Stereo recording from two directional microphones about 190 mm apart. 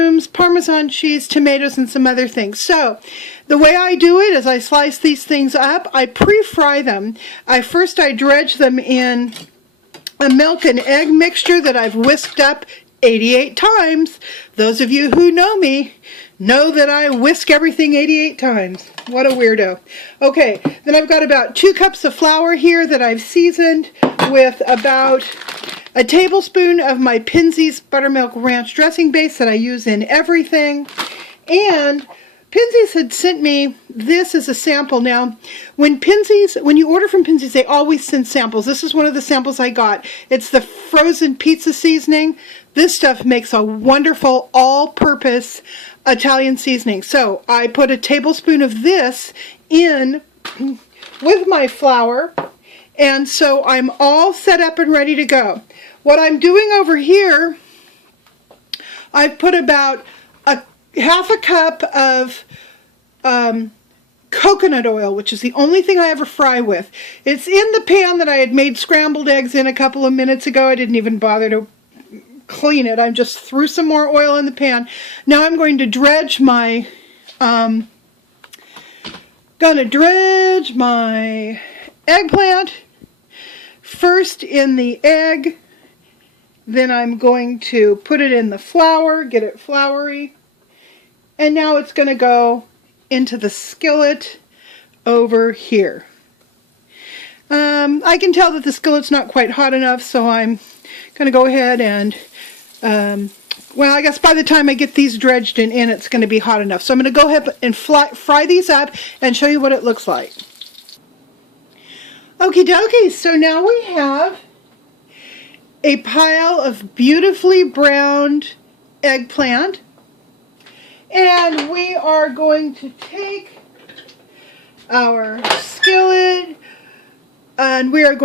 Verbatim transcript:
mushrooms, Parmesan cheese, tomatoes, and some other things. So the way I do it is I slice these things up. I pre-fry them. I first I dredge them in a milk and egg mixture that I've whisked up eighty-eight times. Those of you who know me know that I whisk everything eighty-eight times. What a weirdo. Okay, then I've got about two cups of flour here that I've seasoned with about a tablespoon of my Pinsy's Buttermilk Ranch dressing base that I use in everything. And Pinsy's had sent me this as a sample. Now, when Pinsy's, when you order from Pinsy's, they always send samples. This is one of the samples I got. It's the frozen pizza seasoning. This stuff makes a wonderful all-purpose Italian seasoning. So I put a tablespoon of this in with my flour, and so I'm all set up and ready to go. What I'm doing over here, I've put about a half a cup of um, coconut oil, which is the only thing I ever fry with. It's in the pan that I had made scrambled eggs in a couple of minutes ago. I didn't even bother to clean it. I just threw some more oil in the pan. Now I'm going to dredge my um, gonna dredge my eggplant first in the egg, then I'm going to put it in the flour, get it floury, and now it's going to go into the skillet over here. Um, I can tell that the skillet's not quite hot enough, so I'm going to go ahead and Um, well, I guess by the time I get these dredged and in, it's going to be hot enough. So I'm going to go ahead and fly, fry these up and show you what it looks like. Okie dokie, so now we have a pile of beautifully browned eggplant. And we are going to take our skillet and we are going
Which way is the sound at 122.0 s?
40° left (ahead or behind).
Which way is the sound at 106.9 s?
40° left (ahead or behind).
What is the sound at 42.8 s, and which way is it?
Speech, 40° left (ahead or behind).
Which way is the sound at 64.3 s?
35° left (ahead or behind).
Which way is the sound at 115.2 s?
50° left (ahead or behind).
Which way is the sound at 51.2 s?
35° left (ahead or behind).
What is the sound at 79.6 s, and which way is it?
Speech, 35° left (ahead or behind).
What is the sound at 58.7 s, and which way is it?
A woman's voice, 40° left (ahead or behind).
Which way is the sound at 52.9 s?
50° left (ahead or behind).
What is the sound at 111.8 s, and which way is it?
A woman's voice, 40° left (ahead or behind).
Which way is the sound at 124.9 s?
45° left (ahead or behind).